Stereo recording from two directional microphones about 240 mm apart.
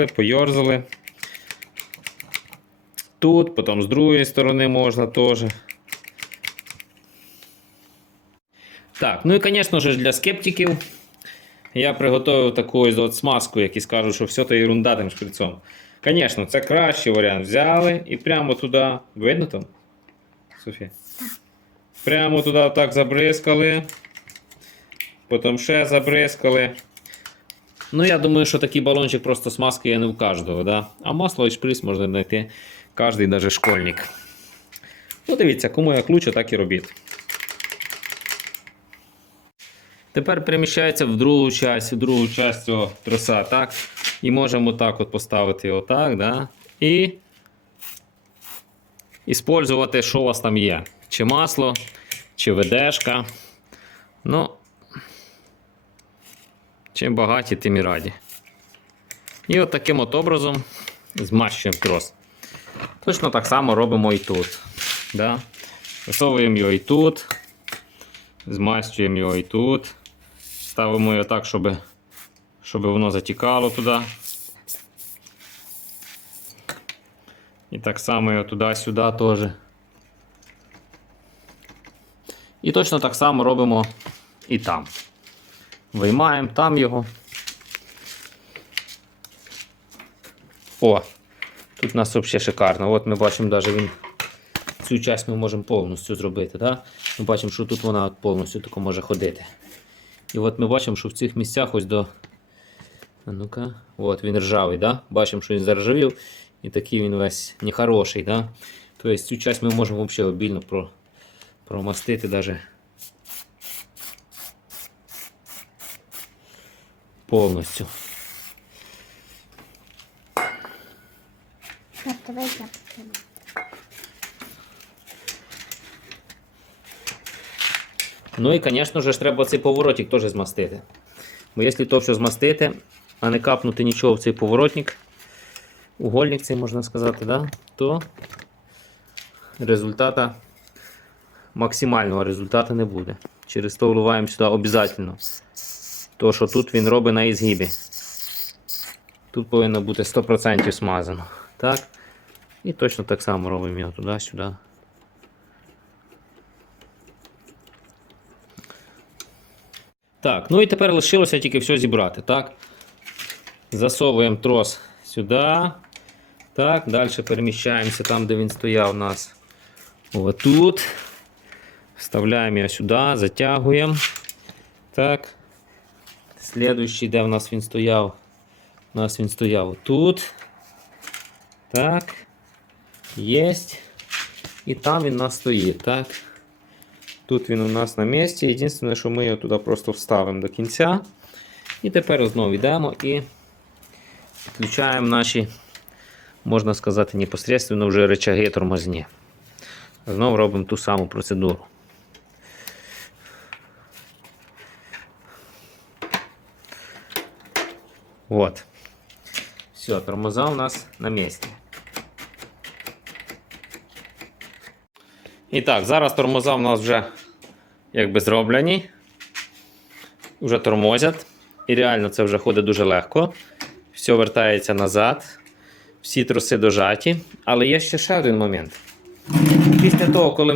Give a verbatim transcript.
Поерзали. Тут, потім з другої сторони можна теж. Так, ну і, звісно ж, для скептиків я приготував таку от смазку, які скажуть, що все це ерунда тим шприцом. Звісно, це кращий варіант. Взяли і прямо туди, видно там, Софія? Прямо туди так забризкали. Потім ще забризкали. Ну, я думаю, що такий балончик просто смазки є не у кожного, да? А масло і шприц можна знайти кожен, навіть школьник. Ну, дивіться, кому як лучше, так і робіть. Тепер переміщається в другу частину, в другу частину цього троса, так? І можемо так от поставити його так, да? І використовувати, що у вас там є. Чи масло, чи ведешка. Ну, чим багаті, тим і раді. І от таким от образом змащуємо трос. Точно так само робимо і тут. Да? Висовуємо його і тут. Змащуємо його і тут. Ставимо його так, щоб, щоб воно затікало туди. І так само його туди-сюди теж. І точно так само робимо і там. Виймаємо там його. О, тут у нас взагалі шикарно. От ми бачимо, навіть він, цю часть ми можемо повністю зробити. Да? Ми бачимо, що тут вона повністю тако може ходити. І от ми бачимо, що в цих місцях ось до... А ну-ка, от він ржавий, да? Бачимо, що він заржавів. І такий він весь нехороший. Да? Тобто цю часть ми можемо взагалі обільно про... промастити навіть повністю. Ну і, звісно ж, треба цей поворотник теж змастити. Бо якщо то все змастити, а не капнути нічого в цей поворотник, угольник цей, можна сказати, да? То результата, максимального результату не буде. Через то вливаємо сюди обов'язково. То, що тут він робить на ізгибі. Тут повинно бути сто відсотків смазано. Так? І точно так само робимо його туди-сюди. Так, ну і тепер лишилося тільки все зібрати. Так? Засовуємо трос сюди. Так, далі переміщаємося там, де він стояв у нас. Отут. Вставляємо його сюди, затягуємо. Так. Слідуючий, де в нас він стояв? У нас він стояв тут. Так. Єсть. І там він у нас стоїть. Так. Тут він у нас на місці. Єдине, що ми його туди просто вставимо до кінця. І тепер знову йдемо і підключаємо наші, можна сказати, непосредственно вже рычаги тормозні. Знову робимо ту саму процедуру. Вот. Все, тормоза у нас на місці. І так, зараз тормоза у нас вже якби зроблені. Вже тормозять. І реально це вже ходить дуже легко. Все вертається назад. Всі троси дожаті. Але є ще ще один момент. Після того, коли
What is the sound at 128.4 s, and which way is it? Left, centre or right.
Speech, left.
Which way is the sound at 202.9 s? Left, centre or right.
Centre.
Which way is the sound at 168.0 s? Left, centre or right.
Left.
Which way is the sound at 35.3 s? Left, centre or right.
Left.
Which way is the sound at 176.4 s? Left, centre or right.
Centre.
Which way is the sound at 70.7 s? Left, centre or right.
Left.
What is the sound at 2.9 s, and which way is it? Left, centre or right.
Speech, left.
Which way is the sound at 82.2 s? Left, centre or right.
Left.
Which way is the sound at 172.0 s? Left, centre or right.
Left.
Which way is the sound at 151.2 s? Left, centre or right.
Centre.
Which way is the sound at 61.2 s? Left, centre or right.
Left.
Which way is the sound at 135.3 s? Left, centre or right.
Centre.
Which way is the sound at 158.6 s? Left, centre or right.
Centre.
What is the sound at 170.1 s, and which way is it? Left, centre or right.
Speech, left.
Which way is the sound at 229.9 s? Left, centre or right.
Centre.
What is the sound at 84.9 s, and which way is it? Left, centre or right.
Speech, centre.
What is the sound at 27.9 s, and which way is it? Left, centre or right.
Speech, left.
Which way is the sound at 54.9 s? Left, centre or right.
Left.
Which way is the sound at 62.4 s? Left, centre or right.
Left.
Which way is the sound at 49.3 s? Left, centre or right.
Left.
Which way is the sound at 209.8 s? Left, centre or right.
Centre.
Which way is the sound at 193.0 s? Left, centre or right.
Centre.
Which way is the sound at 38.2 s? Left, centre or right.
Centre.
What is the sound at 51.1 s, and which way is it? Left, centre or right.
Speech, left.